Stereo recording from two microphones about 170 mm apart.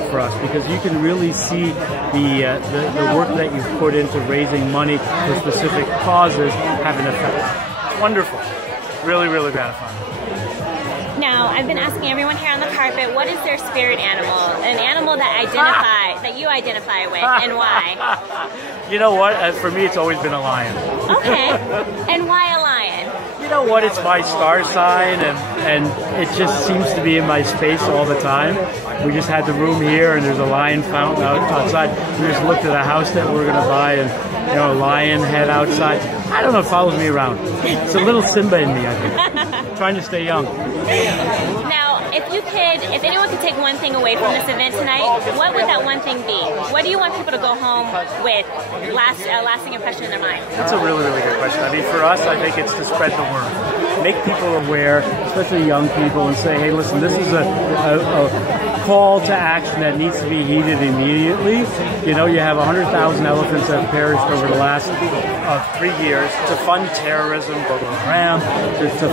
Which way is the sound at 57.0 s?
10° right (ahead or behind).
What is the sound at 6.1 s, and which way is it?
A man's voice, 10° right (ahead or behind).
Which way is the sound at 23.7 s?
10° right (ahead or behind).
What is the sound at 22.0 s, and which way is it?
Music, 55° right (ahead or behind).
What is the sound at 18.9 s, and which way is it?
A man's voice, centre (ahead or behind).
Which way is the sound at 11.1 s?
45° right (ahead or behind).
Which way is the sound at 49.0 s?
65° right (ahead or behind).